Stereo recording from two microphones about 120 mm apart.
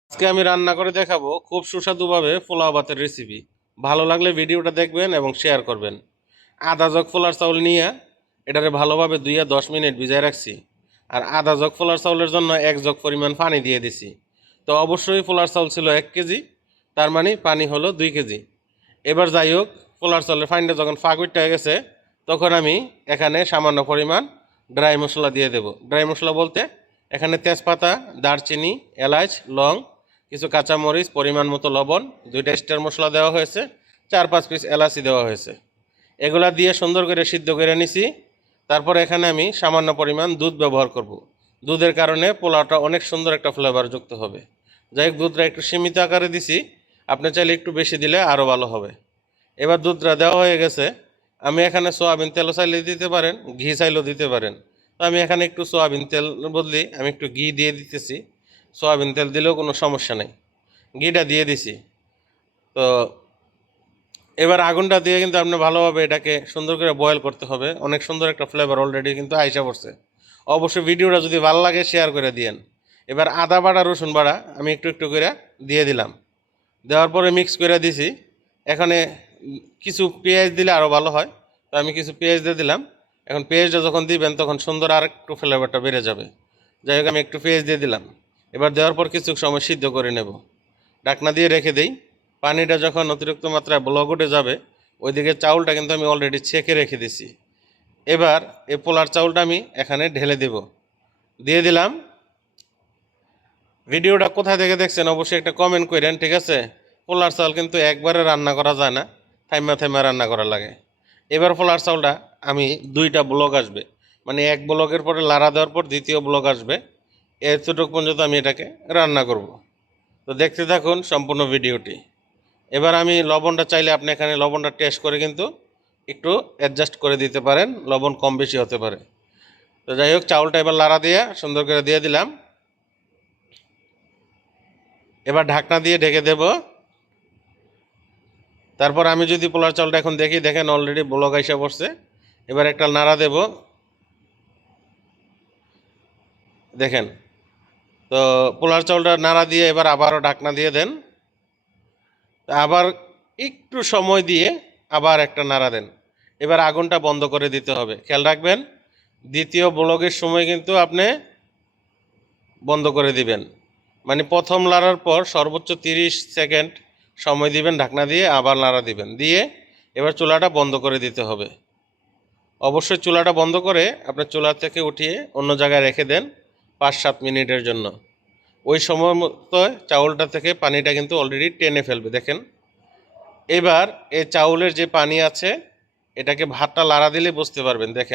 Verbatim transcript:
আজকে আমি রান্না করে দেখাবো খুব সুস্বাদুভাবে পোলাও ভাতের রেসিপি। ভালো লাগলে ভিডিওটা দেখবেন এবং শেয়ার করবেন। আধা জগ ফোলার চাউল নিয়ে এটারে ভালোভাবে দুইয়া দশ মিনিট ভিজায় রাখছি। আর আধা জগ ফোলার চাউলের জন্য এক জগ পরিমাণ পানি দিয়ে দিছি। তো অবশ্যই ফোলার চাউল ছিল এক কেজি, তার মানে পানি হলো দুই কেজি। এবার যাই হোক, ফোলার চাউলের পানিটা যখন ফাঁকুইট হয়ে গেছে তখন আমি এখানে সামান্য পরিমাণ ড্রাই মশলা দিয়ে দেব। ড্রাই মশলা বলতে এখানে তেজপাতা, দারচিনি, এলাচ, লং, কিছু কাঁচামরিচ, পরিমাণ মতো লবণ, দুইটা স্টার মশলা দেওয়া হয়েছে, চার পাঁচ পিস এলাচি দেওয়া হয়েছে। এগুলা দিয়ে সুন্দর করে সিদ্ধ করে নিছি। তারপর এখানে আমি সামান্য পরিমাণ দুধ ব্যবহার করব। দুধের কারণে পোলাওটা অনেক সুন্দর একটা ফ্লেভার যুক্ত হবে। যাই হোক, দুধটা একটু সীমিত আকারে দিছি, আপনি চাইলে একটু বেশি দিলে আরও ভালো হবে। এবার দুধটা দেওয়া হয়ে গেছে। আমি এখানে সোয়াবিন তেলও চাইলে দিতে পারেন, ঘি চাইলেও দিতে পারেন। তো আমি এখানে একটু সোয়াবিন তেল বদলি আমি একটু ঘি দিয়ে দিতেছি। সোয়াবিন তেল দিলেও কোনো সমস্যা নেই, ঘিটা দিয়ে দিছি। তো এবার আগুনটা দিয়ে কিন্তু আপনি ভালোভাবে এটাকে সুন্দর করে বয়েল করতে হবে। অনেক সুন্দর একটা ফ্লেভার অলরেডি কিন্তু আইসা পড়ছে। অবশ্যই ভিডিওটা যদি ভালো লাগে শেয়ার করে দিয়েন। এবার আদা বাটা, রসুন বাটা আমি একটু একটু করে দিয়ে দিলাম। দেওয়ার পরে মিক্স করে দিছি। এখানে কিছু পেঁয়াজ দিলে আরও ভালো হয়, তো আমি কিছু পেঁয়াজ দিয়ে দিলাম। এখন পেঁয়াজটা যখন দিবেন তখন সুন্দর আর একটু ফ্লেভারটা বেড়ে যাবে। যাই হোক, আমি একটু পেঁয়াজ দিয়ে দিলাম। এবার দেওয়ার পর কিছু সময় সিদ্ধ করে নেব। ঢাকনা দিয়ে রেখে দিই। পানিটা যখন অতিরিক্ত মাত্রায় ব্লক উঠে যাবে ওইদিকে চাউলটা কিন্তু আমি অলরেডি ছেঁকে রেখে দিছি। এবার এই পোলার চাউলটা আমি এখানে ঢেলে দেব। দিয়ে দিলাম। ভিডিওটা কোথা থেকে দেখছেন অবশ্যই একটা কমেন্ট করেন, ঠিক আছে? পোলার চাউল কিন্তু একবারে রান্না করা যায় না, থাইমা থাইমা রান্না করা লাগে। এবার পোলার চাউলটা আমি দুইটা ব্লক আসবে, মানে এক ব্লকের পরে লাড়া দেওয়ার পর দ্বিতীয় ব্লক আসবে, এতটুকু পর্যন্ত আমি এটাকে রান্না করব। তো দেখতে থাকুন সম্পূর্ণ ভিডিওটি। এবার আমি লবণটা চাইলে আপনি এখানে লবণটা টেস্ট করে কিন্তু একটু অ্যাডজাস্ট করে দিতে পারেন, লবণ কম বেশি হতে পারে। তো যাই হোক, চাউলটা এবার লাড়া দিয়ে সুন্দর করে দিয়ে দিলাম। এবার ঢাকনা দিয়ে ঢেকে দেব। তারপর আমি যদি পোলার চাউলটা এখন দেখি, দেখেন অলরেডি ব্লক আইসা পড়ছে। এবার একটা নাড়া দেব, দেখেন। তো পোলার চাউলটা নাড়া দিয়ে এবার আবারও ঢাকনা দিয়ে দেন। আবার একটু সময় দিয়ে আবার একটা নাড়া দেন। এবার আগুনটা বন্ধ করে দিতে হবে। খেয়াল রাখবেন, দ্বিতীয় ব্লকের সময় কিন্তু আপনি বন্ধ করে দিবেন। মানে প্রথম লাড়ার পর সর্বোচ্চ তিরিশ সেকেন্ড সময় দিবেন, ঢাকনা দিয়ে আবার নাড়া দিবেন, দিয়ে এবার চুলাটা বন্ধ করে দিতে হবে। অবশ্যই চুলাটা বন্ধ করে আপনার চুলা থেকে উঠিয়ে অন্য জায়গায় রেখে দেন পাঁচ সাত মিনিটের জন্য। ওই সময় মতো চাউলটা থেকে পানিটা কিন্তু অলরেডি টেনে ফেলবে, দেখেন। এবার এই চাউলের যে পানি আছে এটাকে ভাতটা লাড়া দিলে বুঝতে পারবেন, দেখেন।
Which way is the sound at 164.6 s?
5° right (ahead or behind).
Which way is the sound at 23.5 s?
10° right (ahead or behind).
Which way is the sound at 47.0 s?
10° right (ahead or behind).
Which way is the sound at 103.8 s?
10° right (ahead or behind).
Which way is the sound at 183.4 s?
5° right (ahead or behind).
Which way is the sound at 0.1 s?
25° right (ahead or behind).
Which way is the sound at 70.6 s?
10° right (ahead or behind).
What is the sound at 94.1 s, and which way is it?
A man's voice, 10° right (ahead or behind).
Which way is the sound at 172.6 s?
5° right (ahead or behind).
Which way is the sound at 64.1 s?
10° right (ahead or behind).